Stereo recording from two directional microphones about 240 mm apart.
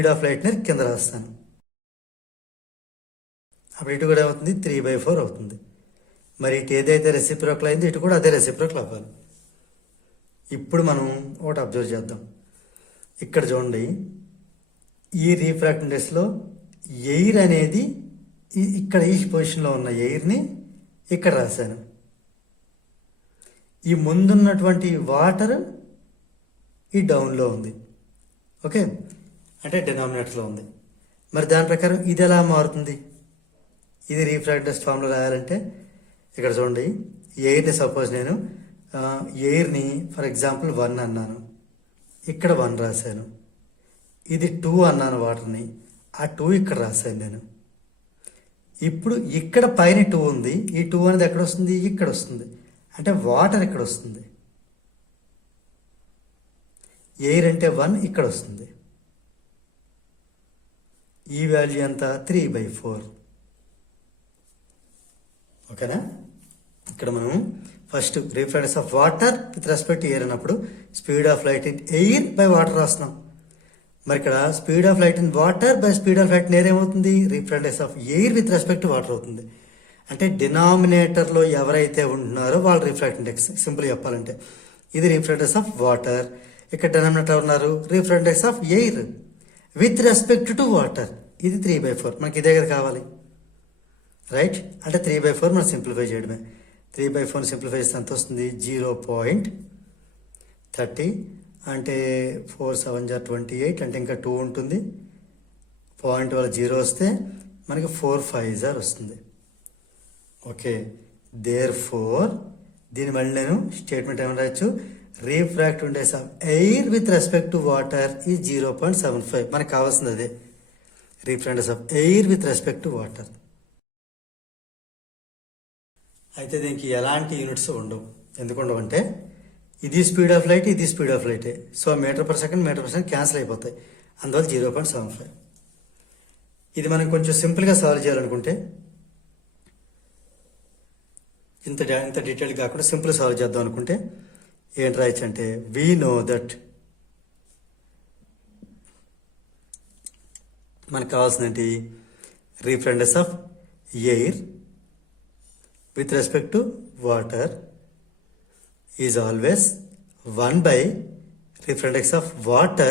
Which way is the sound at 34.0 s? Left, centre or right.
Left.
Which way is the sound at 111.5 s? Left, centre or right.
Left.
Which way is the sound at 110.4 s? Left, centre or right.
Left.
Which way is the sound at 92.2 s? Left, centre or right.
Left.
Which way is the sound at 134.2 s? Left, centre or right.
Left.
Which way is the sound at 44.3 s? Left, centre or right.
Left.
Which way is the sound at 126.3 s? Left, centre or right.
Left.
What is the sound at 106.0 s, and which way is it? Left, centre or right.
Speech, left.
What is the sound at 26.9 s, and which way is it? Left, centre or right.
A man's voice, left.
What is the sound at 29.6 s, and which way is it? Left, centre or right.
Speech, left.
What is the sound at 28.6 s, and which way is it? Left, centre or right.
Speech, left.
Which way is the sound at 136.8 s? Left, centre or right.
Left.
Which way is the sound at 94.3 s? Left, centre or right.
Left.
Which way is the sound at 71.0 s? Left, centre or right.
Left.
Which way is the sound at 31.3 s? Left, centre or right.
Left.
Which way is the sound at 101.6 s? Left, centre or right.
Left.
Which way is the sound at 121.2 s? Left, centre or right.
Left.